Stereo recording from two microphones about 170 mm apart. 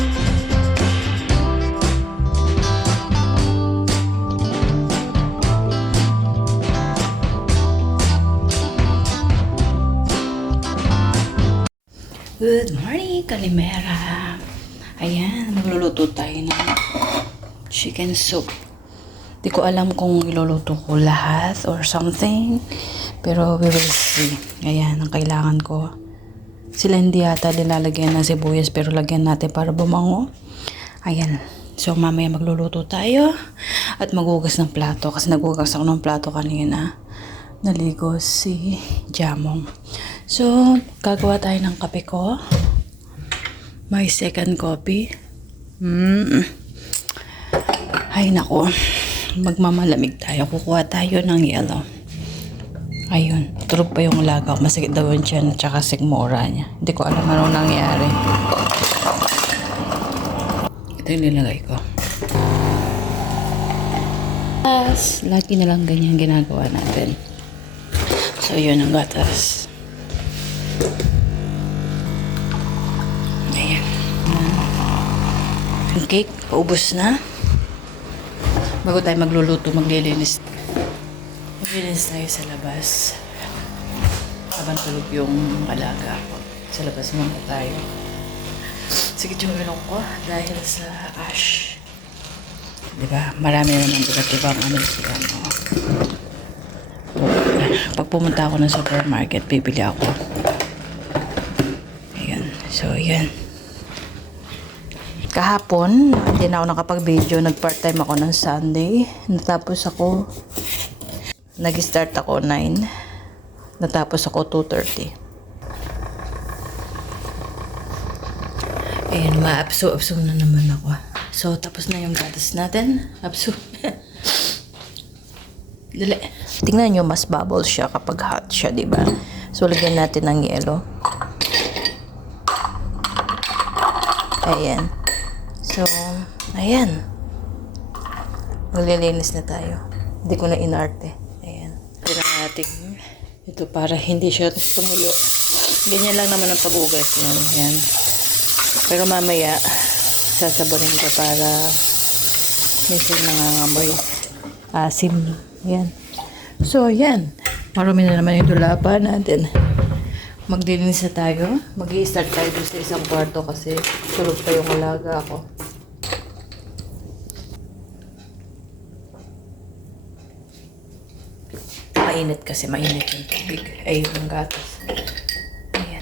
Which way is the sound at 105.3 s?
15° left (ahead or behind).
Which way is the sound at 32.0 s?
Centre (ahead or behind).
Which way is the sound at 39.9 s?
15° right (ahead or behind).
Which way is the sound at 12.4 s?
5° left (ahead or behind).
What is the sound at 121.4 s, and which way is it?
Speech, centre (ahead or behind).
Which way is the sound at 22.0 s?
15° left (ahead or behind).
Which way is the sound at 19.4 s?
15° left (ahead or behind).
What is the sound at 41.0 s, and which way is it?
Speech, 10° left (ahead or behind).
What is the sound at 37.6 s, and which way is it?
Speech, 20° left (ahead or behind).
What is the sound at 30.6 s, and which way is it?
Whispering, 5° left (ahead or behind).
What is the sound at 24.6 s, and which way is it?
Speech, 5° left (ahead or behind).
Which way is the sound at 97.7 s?
5° left (ahead or behind).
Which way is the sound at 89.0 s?
Centre (ahead or behind).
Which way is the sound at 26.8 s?
10° left (ahead or behind).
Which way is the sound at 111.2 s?
10° left (ahead or behind).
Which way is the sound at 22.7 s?
30° left (ahead or behind).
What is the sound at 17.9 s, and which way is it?
Speech, 10° left (ahead or behind).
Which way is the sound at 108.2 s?
10° left (ahead or behind).